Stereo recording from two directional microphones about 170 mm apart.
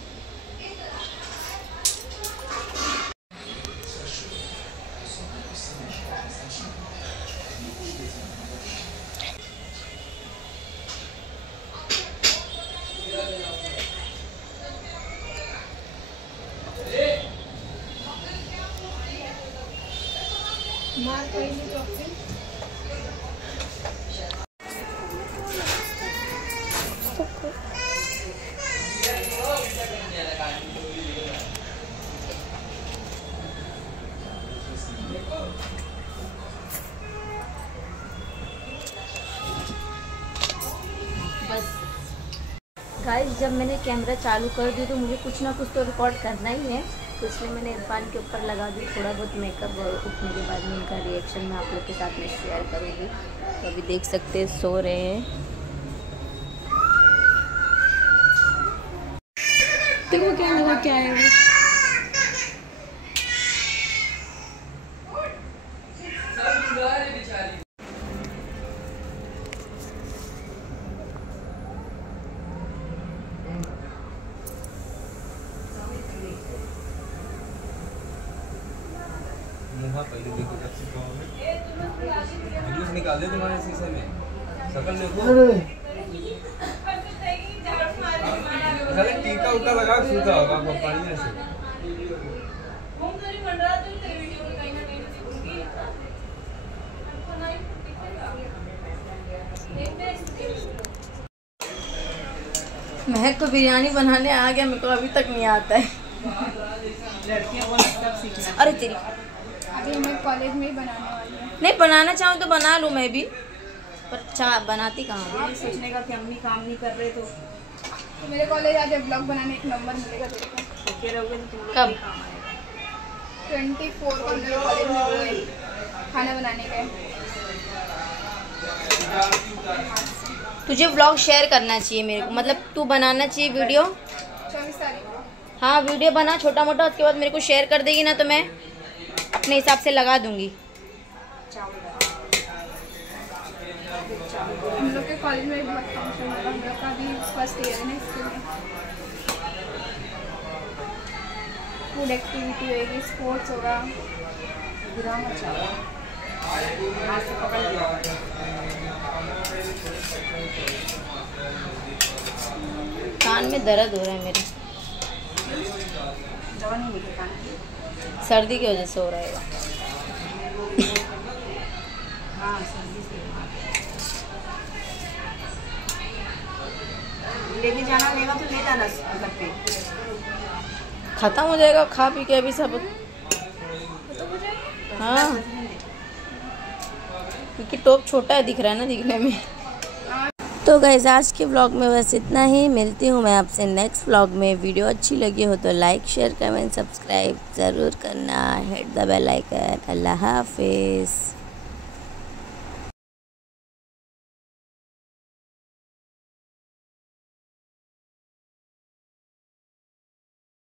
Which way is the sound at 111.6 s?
10° right (ahead or behind).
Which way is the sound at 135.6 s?
Centre (ahead or behind).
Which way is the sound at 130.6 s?
15° left (ahead or behind).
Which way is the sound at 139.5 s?
Centre (ahead or behind).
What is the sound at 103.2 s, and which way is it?
A woman's voice, 20° right (ahead or behind).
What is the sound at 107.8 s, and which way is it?
A woman's voice, 15° right (ahead or behind).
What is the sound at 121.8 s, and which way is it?
Speech, 20° left (ahead or behind).